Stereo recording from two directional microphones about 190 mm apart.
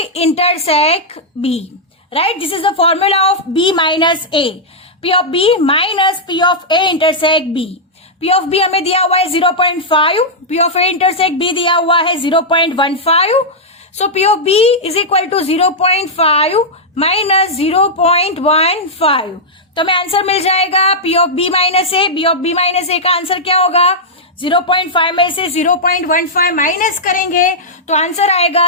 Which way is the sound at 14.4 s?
30° left (ahead or behind).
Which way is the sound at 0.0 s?
35° left (ahead or behind).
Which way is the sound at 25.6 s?
45° left (ahead or behind).